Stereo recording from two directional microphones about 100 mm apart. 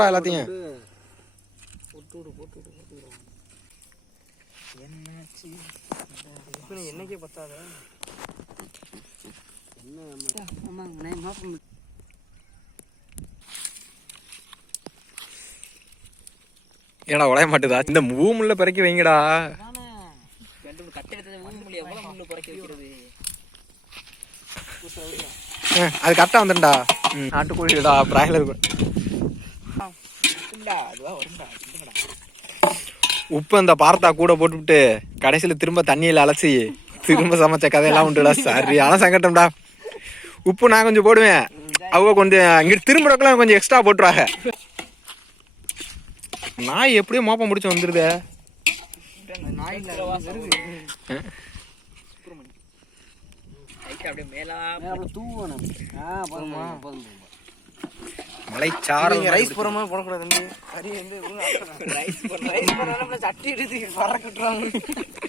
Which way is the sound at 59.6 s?
50° left (ahead or behind).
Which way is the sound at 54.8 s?
10° right (ahead or behind).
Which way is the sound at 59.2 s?
60° left (ahead or behind).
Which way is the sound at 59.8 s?
30° left (ahead or behind).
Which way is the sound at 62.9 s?
55° left (ahead or behind).